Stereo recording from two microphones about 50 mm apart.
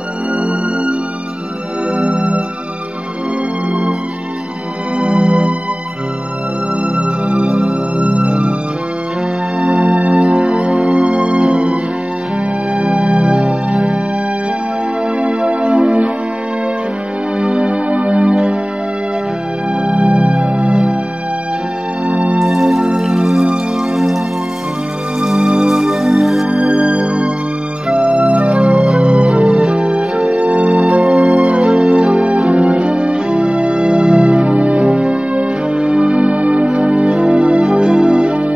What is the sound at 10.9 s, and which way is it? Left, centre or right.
Music, right.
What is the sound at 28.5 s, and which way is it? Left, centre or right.
Music, centre.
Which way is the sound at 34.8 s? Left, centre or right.
Centre.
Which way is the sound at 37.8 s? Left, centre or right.
Centre.